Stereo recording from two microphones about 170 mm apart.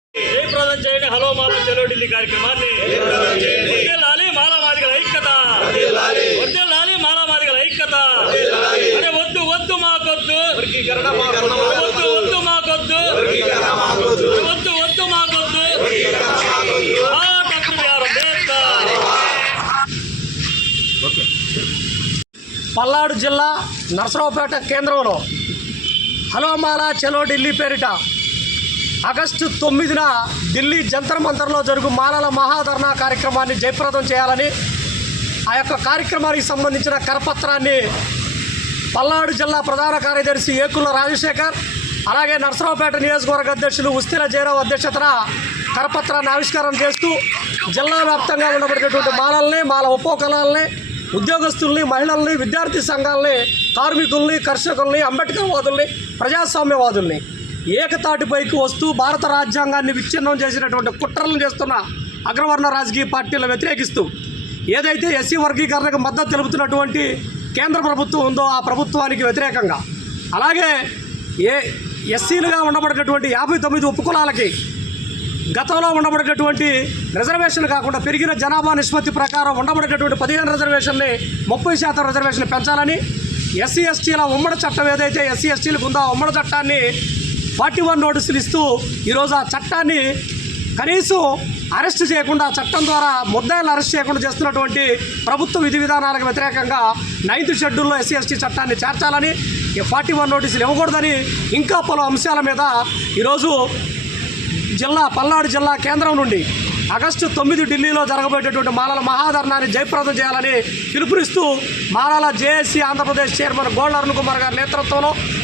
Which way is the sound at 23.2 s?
30° left (ahead or behind).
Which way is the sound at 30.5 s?
25° left (ahead or behind).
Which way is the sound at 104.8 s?
20° left (ahead or behind).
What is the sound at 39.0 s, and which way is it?
A man's voice, 20° left (ahead or behind).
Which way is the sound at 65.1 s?
20° left (ahead or behind).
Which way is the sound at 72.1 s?
20° left (ahead or behind).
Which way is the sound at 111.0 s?
20° left (ahead or behind).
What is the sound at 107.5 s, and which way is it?
A man's voice, 20° left (ahead or behind).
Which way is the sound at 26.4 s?
20° left (ahead or behind).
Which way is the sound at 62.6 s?
30° left (ahead or behind).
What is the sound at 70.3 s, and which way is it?
A man's voice, 20° left (ahead or behind).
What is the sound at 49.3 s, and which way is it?
A man's voice, 20° left (ahead or behind).